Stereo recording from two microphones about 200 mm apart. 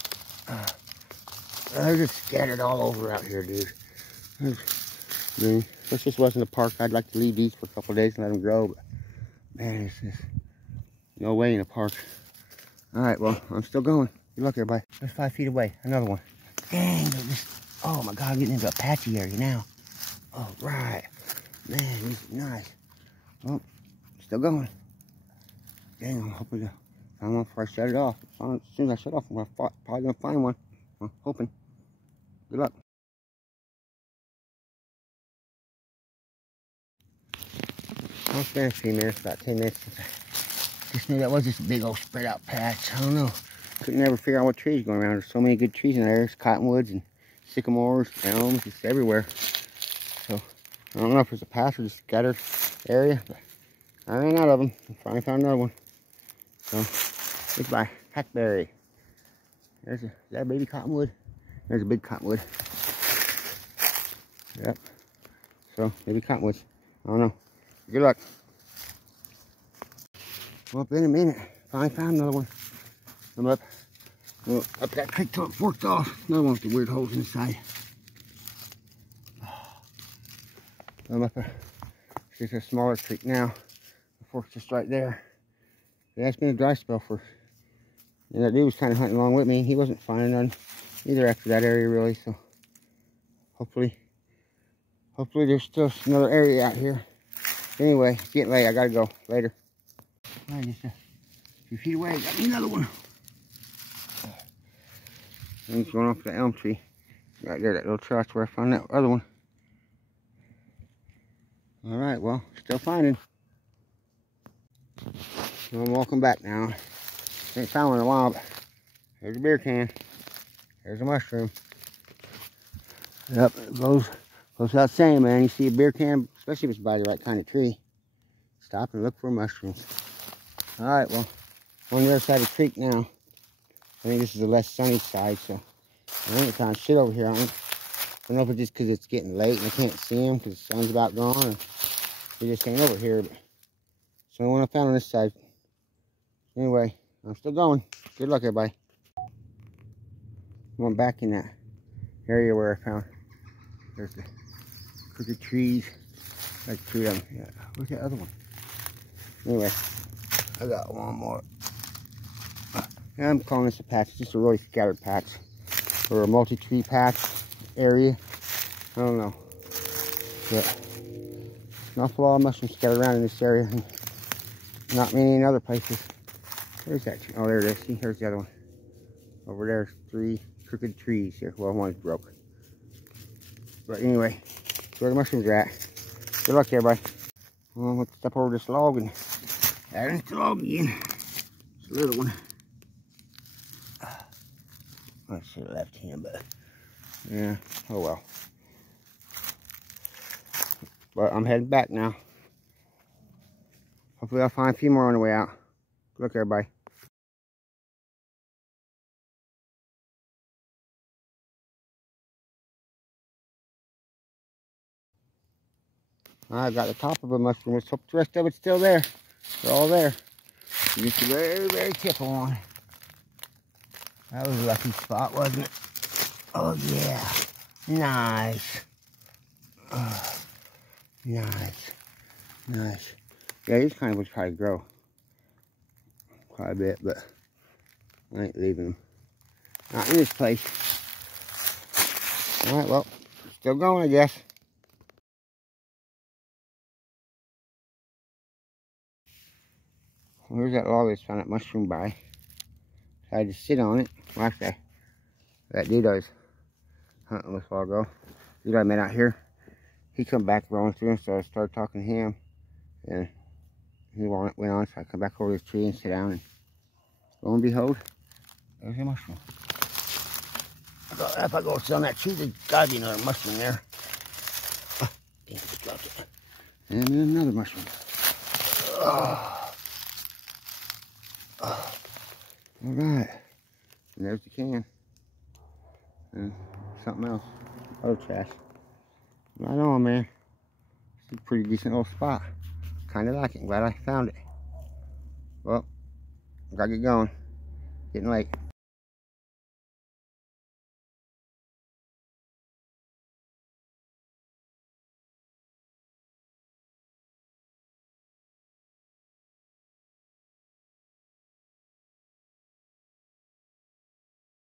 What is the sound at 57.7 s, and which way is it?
Speech, 10° left (ahead or behind).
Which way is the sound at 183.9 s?
10° left (ahead or behind).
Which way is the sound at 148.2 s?
10° right (ahead or behind).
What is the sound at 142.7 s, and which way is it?
Speech, 45° right (ahead or behind).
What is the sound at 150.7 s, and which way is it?
Speech, 20° left (ahead or behind).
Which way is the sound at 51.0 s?
10° left (ahead or behind).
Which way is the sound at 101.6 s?
Centre (ahead or behind).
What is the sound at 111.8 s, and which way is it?
Speech, 20° left (ahead or behind).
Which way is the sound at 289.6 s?
10° left (ahead or behind).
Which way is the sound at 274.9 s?
30° left (ahead or behind).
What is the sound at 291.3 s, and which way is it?
Speech, 15° left (ahead or behind).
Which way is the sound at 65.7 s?
20° left (ahead or behind).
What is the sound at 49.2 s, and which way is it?
Crumpling, 25° right (ahead or behind).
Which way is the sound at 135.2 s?
40° right (ahead or behind).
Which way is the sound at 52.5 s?
15° left (ahead or behind).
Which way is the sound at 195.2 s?
10° left (ahead or behind).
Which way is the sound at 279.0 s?
5° left (ahead or behind).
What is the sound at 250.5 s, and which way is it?
Speech, centre (ahead or behind).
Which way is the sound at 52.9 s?
5° right (ahead or behind).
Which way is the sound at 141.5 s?
30° right (ahead or behind).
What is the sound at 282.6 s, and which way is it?
Speech, 5° left (ahead or behind).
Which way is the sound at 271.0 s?
15° left (ahead or behind).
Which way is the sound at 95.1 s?
Centre (ahead or behind).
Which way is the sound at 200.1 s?
5° left (ahead or behind).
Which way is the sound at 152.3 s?
Centre (ahead or behind).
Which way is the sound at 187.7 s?
10° left (ahead or behind).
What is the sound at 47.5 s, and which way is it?
Speech, centre (ahead or behind).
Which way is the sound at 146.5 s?
35° right (ahead or behind).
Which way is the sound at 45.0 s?
15° left (ahead or behind).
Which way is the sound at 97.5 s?
15° left (ahead or behind).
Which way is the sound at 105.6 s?
5° left (ahead or behind).